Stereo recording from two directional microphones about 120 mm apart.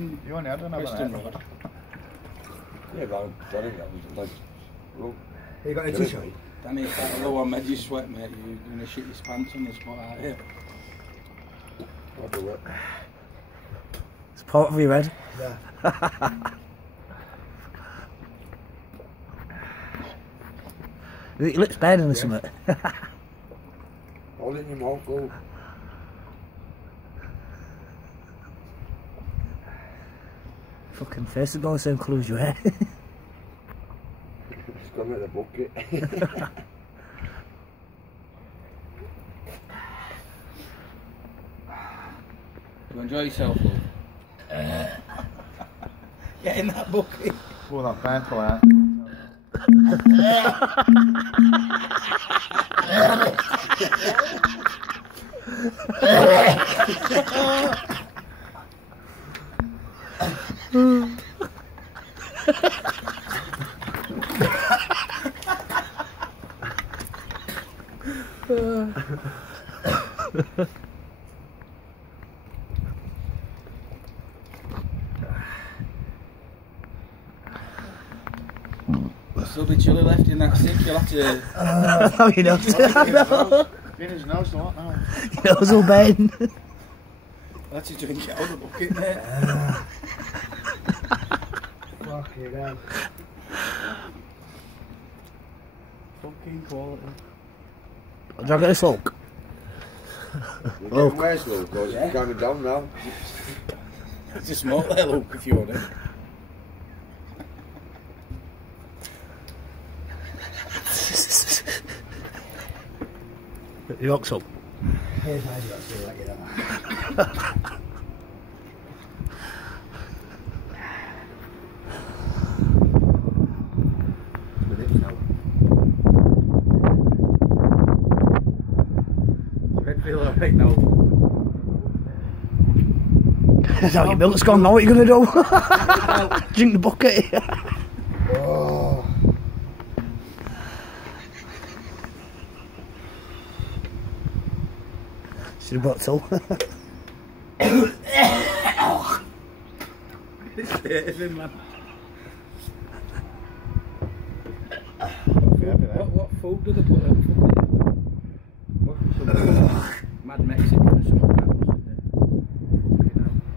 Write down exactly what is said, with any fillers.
ये वाला यार ना बनाया ये गाँव चलेगा बस लोग ये गाँव ऐसी शाही Danny, that lower midgy sweat, mate, you're going to shoot his pants on the spot out here. I'll do it. It's part of you, Ed. Yeah. It looks better than something. Hold it in your mouth, go. Fucking face is going to sound close your hair. It's gone at the bucket. You enjoy yourself, love? Uh, Get in that bucket. Pull that purple out. There'll be chili left in that sink, you'll have to... Uh, oh, you know. In his nose, don't know. Your nose all bad. I'll have to drink it out of the bucket, mate. Uh, Fucking hell. Fucking quality. Did I get a sulk? We're getting worse, Luke, because it's coming down now. There's a smoke there, Luke, if you want it. The ox up. Here's my job, so like it. Feel alright now. That's how your milk's gone now, what are you going to do? Drink the bucket. Oh. Should have brought two. It's hurting, man. What, what food do they put in? Mad Mexican or something like that.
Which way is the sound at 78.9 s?
5° left (ahead or behind).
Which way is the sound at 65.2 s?
30° left (ahead or behind).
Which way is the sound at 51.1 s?
10° left (ahead or behind).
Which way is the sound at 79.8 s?
40° left (ahead or behind).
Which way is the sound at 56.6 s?
5° right (ahead or behind).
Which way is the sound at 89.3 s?
20° left (ahead or behind).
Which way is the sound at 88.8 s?
40° left (ahead or behind).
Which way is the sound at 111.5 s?
5° left (ahead or behind).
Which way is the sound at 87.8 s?
50° left (ahead or behind).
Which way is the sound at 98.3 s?
25° left (ahead or behind).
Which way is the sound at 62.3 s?
5° left (ahead or behind).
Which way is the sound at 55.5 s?
25° left (ahead or behind).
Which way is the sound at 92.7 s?
Centre (ahead or behind).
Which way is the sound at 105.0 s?
70° left (ahead or behind).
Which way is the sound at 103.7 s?
30° left (ahead or behind).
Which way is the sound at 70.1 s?
10° left (ahead or behind).